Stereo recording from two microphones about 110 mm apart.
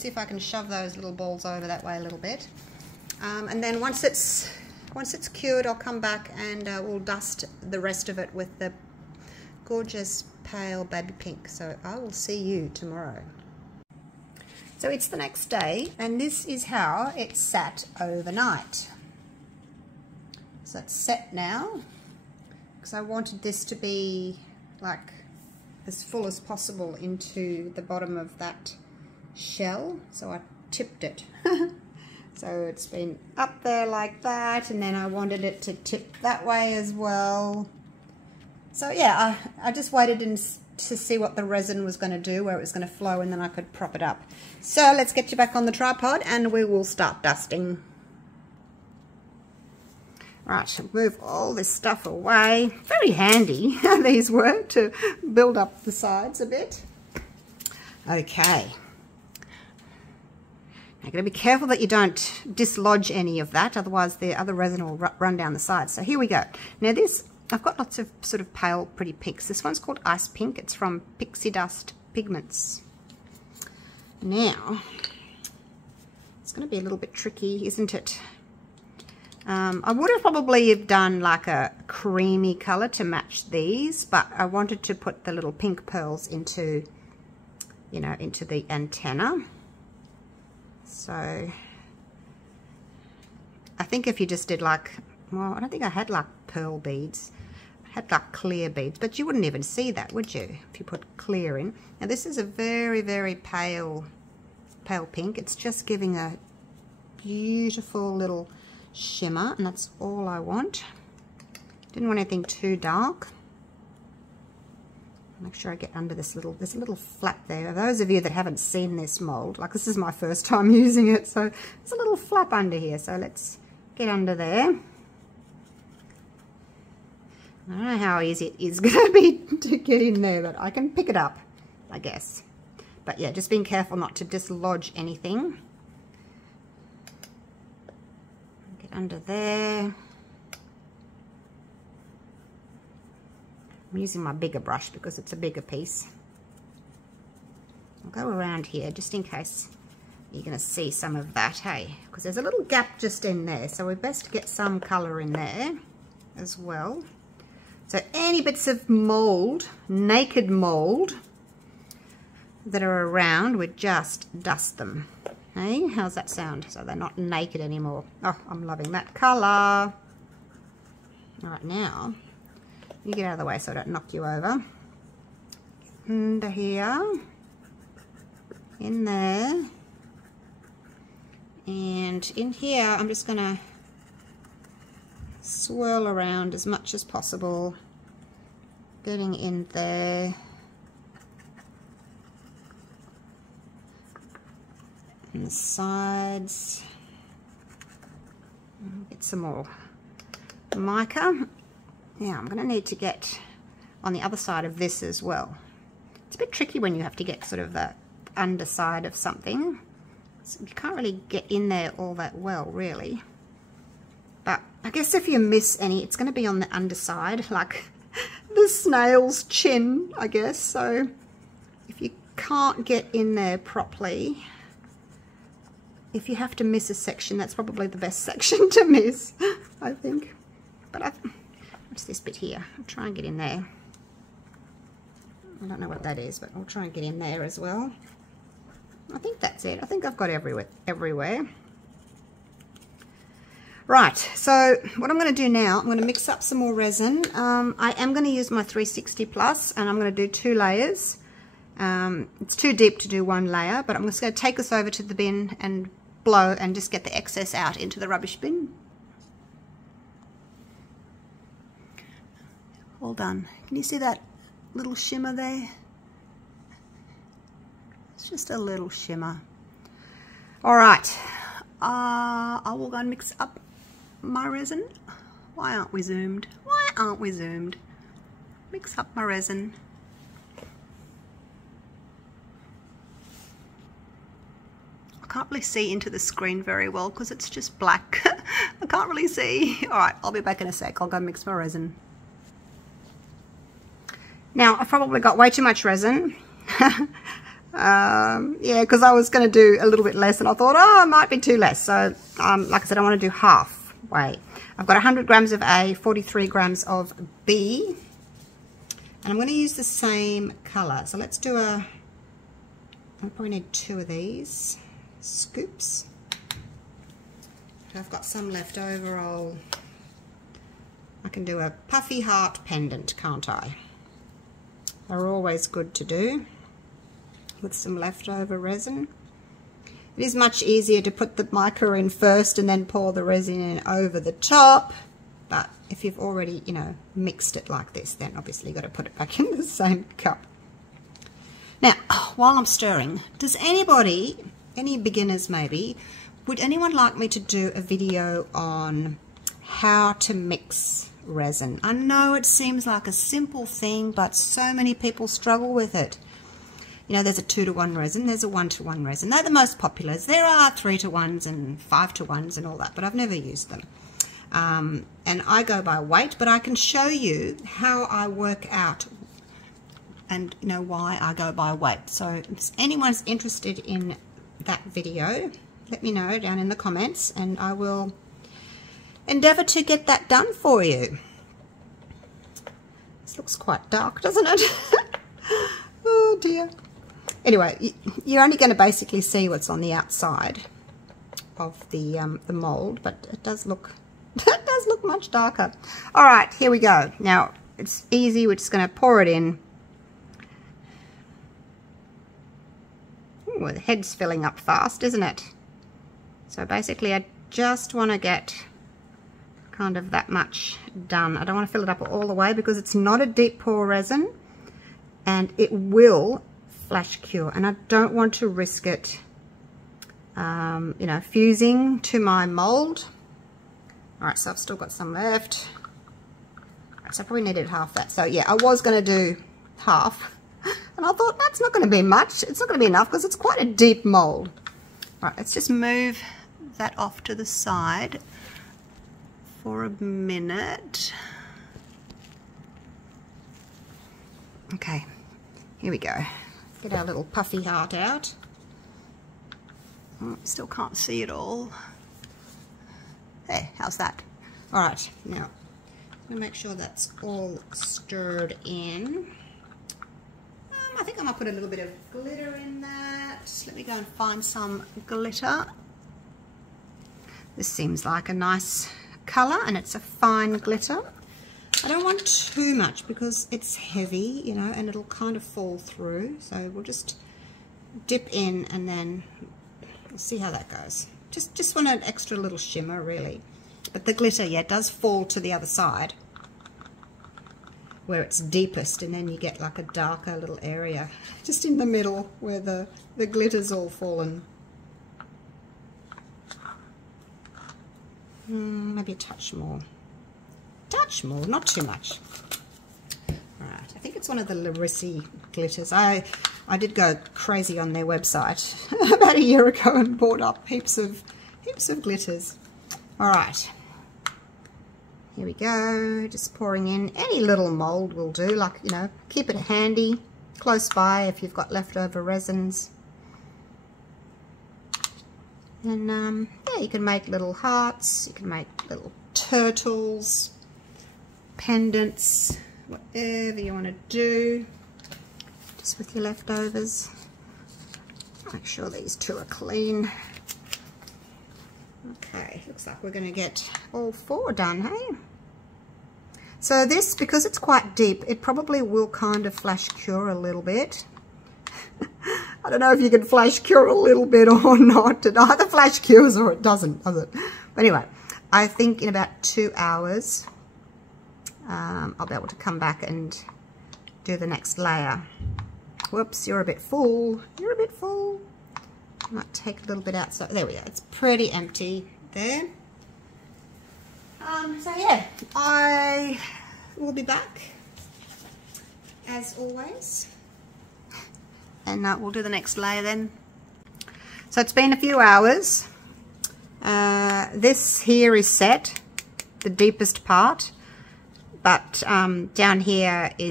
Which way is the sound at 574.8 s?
45° right (ahead or behind).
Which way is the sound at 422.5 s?
45° left (ahead or behind).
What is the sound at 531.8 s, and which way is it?
Speech, 80° right.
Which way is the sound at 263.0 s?
20° left (ahead or behind).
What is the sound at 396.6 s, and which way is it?
Speech, 30° left (ahead or behind).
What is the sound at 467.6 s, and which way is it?
A woman's voice, centre (ahead or behind).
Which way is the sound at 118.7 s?
20° left (ahead or behind).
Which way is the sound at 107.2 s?
45° left (ahead or behind).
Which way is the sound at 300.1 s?
20° left (ahead or behind).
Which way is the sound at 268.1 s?
30° left (ahead or behind).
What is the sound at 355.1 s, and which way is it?
Speech, 55° left (ahead or behind).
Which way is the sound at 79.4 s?
10° left (ahead or behind).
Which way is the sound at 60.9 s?
15° left (ahead or behind).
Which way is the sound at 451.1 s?
5° left (ahead or behind).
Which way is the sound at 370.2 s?
90° left.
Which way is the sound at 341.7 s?
50° left (ahead or behind).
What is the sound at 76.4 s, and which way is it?
A woman's voice, 50° left (ahead or behind).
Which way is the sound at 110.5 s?
5° left (ahead or behind).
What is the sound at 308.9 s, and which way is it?
Speech, 90° left.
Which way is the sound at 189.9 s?
40° left (ahead or behind).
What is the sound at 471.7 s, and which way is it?
Speech, 60° left (ahead or behind).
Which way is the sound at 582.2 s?
10° left (ahead or behind).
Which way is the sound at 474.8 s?
90° left.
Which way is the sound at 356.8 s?
55° left (ahead or behind).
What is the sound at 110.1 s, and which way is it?
Speech, 20° left (ahead or behind).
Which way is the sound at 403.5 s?
5° right (ahead or behind).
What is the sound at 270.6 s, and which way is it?
Speech, 20° left (ahead or behind).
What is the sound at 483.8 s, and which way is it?
Speech, 90° left.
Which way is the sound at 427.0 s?
40° left (ahead or behind).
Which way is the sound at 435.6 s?
Centre (ahead or behind).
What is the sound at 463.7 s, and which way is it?
A woman's voice, 80° left.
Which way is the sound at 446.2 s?
20° left (ahead or behind).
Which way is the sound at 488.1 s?
80° left.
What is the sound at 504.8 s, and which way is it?
A woman's voice, 90° left.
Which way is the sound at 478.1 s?
75° left (ahead or behind).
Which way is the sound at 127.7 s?
Centre (ahead or behind).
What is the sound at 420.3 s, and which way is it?
Speech, 15° right (ahead or behind).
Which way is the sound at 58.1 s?
60° left (ahead or behind).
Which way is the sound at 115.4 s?
25° left (ahead or behind).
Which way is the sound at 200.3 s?
10° right (ahead or behind).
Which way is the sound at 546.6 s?
30° left (ahead or behind).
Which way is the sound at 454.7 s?
60° left (ahead or behind).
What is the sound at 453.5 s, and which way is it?
Speech, 30° left (ahead or behind).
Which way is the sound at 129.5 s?
45° right (ahead or behind).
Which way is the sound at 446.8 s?
45° left (ahead or behind).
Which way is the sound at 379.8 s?
50° left (ahead or behind).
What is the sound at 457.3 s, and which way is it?
A woman's voice, 55° left (ahead or behind).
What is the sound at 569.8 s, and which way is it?
A woman's voice, 35° left (ahead or behind).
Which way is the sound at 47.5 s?
30° right (ahead or behind).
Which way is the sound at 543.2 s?
80° left.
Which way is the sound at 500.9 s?
90° left.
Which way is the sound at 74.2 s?
45° left (ahead or behind).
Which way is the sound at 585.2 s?
Centre (ahead or behind).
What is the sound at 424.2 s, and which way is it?
Speech, 40° left (ahead or behind).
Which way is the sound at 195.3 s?
70° left (ahead or behind).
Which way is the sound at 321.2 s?
90° left.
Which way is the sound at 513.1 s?
65° left (ahead or behind).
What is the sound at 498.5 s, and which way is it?
Speech, 65° left (ahead or behind).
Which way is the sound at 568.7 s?
35° left (ahead or behind).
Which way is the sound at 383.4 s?
55° left (ahead or behind).